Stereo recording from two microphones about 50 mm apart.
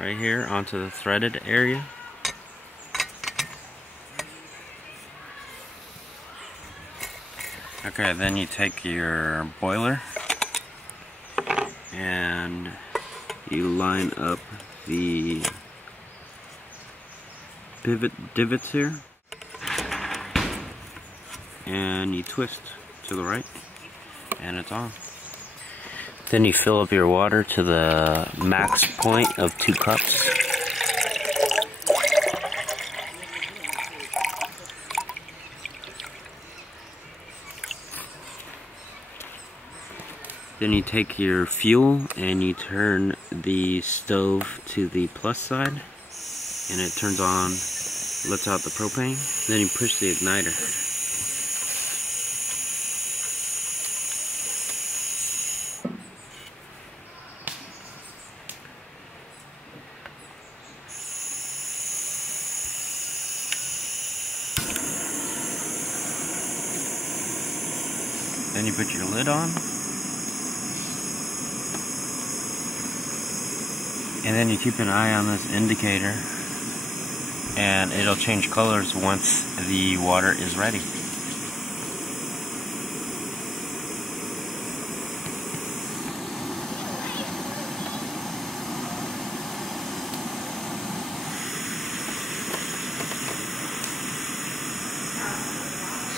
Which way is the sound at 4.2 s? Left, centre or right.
Centre.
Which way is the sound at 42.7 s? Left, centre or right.
Centre.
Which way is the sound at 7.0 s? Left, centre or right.
Centre.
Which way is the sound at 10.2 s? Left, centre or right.
Centre.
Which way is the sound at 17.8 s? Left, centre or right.
Left.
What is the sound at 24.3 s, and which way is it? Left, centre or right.
Speech, centre.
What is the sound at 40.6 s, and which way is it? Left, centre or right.
Speech, left.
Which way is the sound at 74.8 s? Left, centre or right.
Left.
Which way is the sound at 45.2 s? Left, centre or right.
Left.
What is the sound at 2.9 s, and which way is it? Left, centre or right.
Mechanisms, centre.